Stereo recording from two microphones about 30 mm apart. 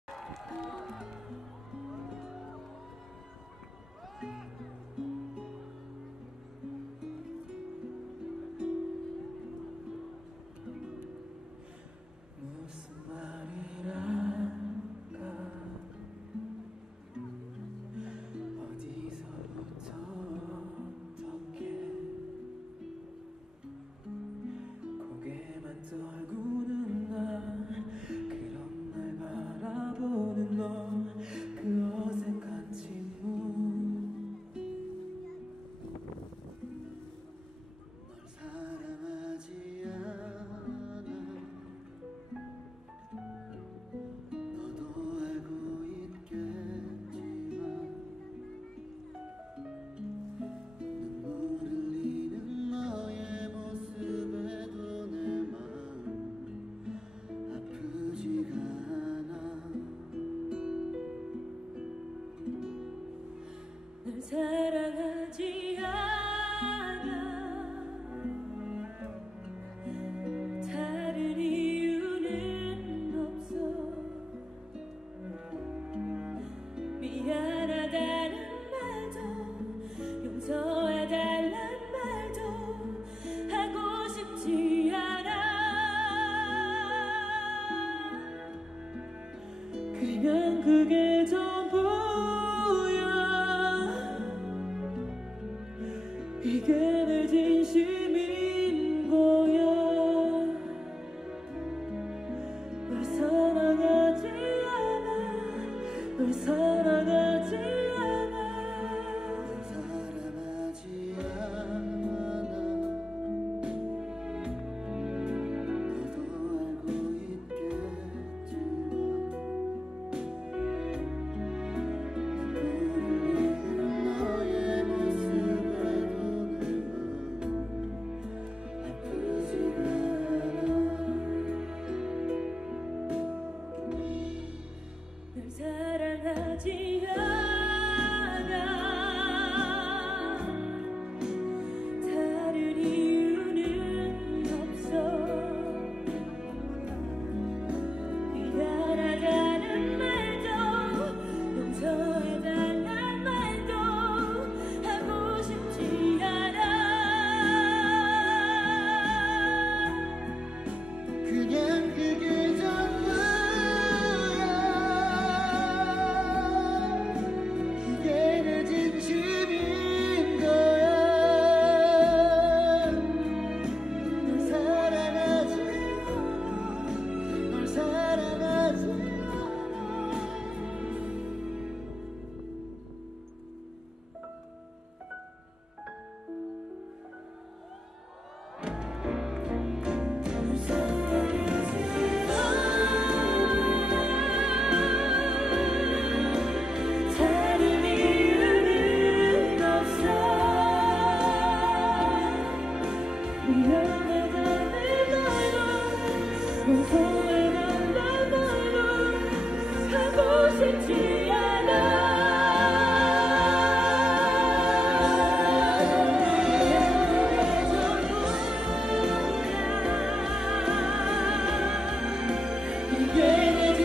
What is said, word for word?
무슨 말이랄까 어디서부터 어떻게 고개만 떨구는 나 그런 날 바라보는 너 그 어색한 침묵 널 사랑하지 않아 너도 알고 있겠지만 눈물 흘리는 너의 모습에도 내 마음 아프지가 않아 널 사랑하지 않아 다른 이유는 없어 미안하다는 말도 용서해달란 말도 하고 싶지 않아 그냥 그게 전부야 이게 내 진심인 거야 널 사랑하지 않아 널 사랑하지 않아 널 사랑하지 않아 너도 알고 있겠지만 눈물을 너의 모습에도 널 사랑하지 않아 다른 이유는 없어 미안하다는 말도 용서해달란 말도 하고 싶지 않아 그냥 그게 전부 하고 싶지 않아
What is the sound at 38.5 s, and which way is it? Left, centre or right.
Music, right.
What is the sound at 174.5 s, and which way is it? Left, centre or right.
Music, right.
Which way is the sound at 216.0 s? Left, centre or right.
Right.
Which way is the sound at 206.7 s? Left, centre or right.
Right.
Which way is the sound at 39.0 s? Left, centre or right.
Right.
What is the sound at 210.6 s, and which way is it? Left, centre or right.
Music, right.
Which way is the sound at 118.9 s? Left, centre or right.
Right.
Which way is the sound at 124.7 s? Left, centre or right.
Right.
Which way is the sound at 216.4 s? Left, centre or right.
Right.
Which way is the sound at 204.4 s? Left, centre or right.
Right.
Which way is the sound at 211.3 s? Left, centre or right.
Right.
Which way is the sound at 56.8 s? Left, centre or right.
Right.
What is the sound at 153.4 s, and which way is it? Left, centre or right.
Music, right.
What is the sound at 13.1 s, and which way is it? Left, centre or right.
Music, right.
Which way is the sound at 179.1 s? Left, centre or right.
Right.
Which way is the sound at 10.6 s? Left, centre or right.
Right.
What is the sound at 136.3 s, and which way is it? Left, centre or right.
Music, right.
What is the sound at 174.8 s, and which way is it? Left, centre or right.
Music, right.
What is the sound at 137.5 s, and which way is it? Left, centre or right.
Music, right.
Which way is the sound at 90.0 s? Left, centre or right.
Right.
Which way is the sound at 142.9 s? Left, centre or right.
Right.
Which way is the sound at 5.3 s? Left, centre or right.
Right.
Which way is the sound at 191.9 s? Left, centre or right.
Right.